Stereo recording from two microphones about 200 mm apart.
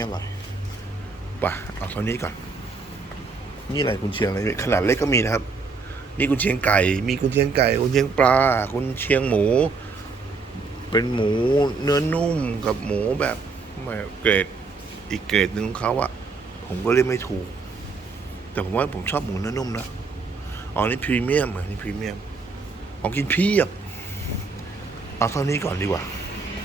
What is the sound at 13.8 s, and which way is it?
Speech, 5° left (ahead or behind).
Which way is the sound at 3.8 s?
25° left (ahead or behind).